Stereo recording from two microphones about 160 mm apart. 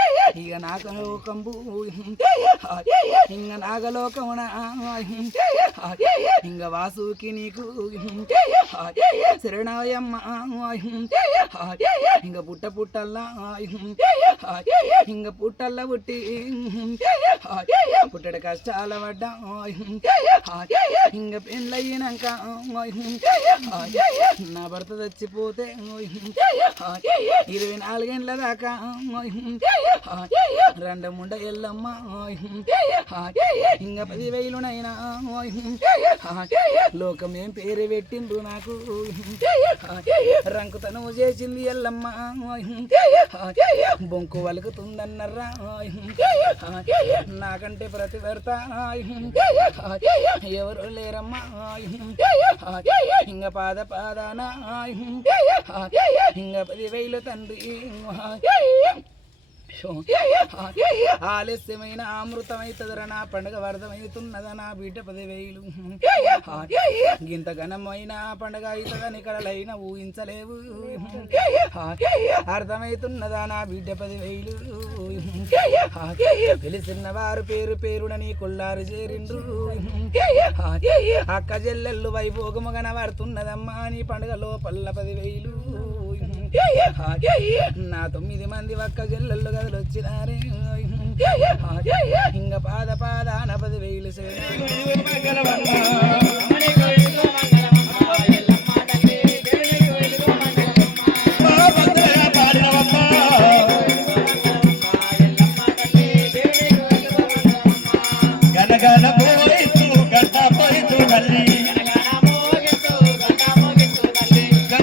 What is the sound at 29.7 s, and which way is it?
Speech, 30° right (ahead or behind).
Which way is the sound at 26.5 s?
25° right (ahead or behind).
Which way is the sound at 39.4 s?
25° right (ahead or behind).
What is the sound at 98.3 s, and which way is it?
Music, 60° left (ahead or behind).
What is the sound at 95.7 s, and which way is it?
Music, 55° left (ahead or behind).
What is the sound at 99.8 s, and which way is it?
Music, 65° left (ahead or behind).